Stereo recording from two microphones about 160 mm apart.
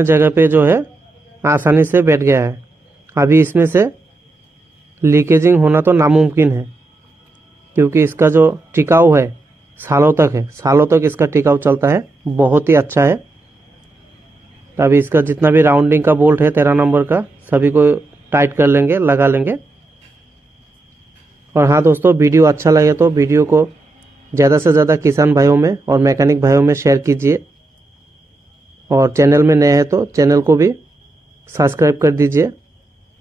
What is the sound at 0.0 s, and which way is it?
Speech, 15° right (ahead or behind).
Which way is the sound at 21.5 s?
15° right (ahead or behind).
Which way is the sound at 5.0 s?
15° right (ahead or behind).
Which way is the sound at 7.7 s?
15° right (ahead or behind).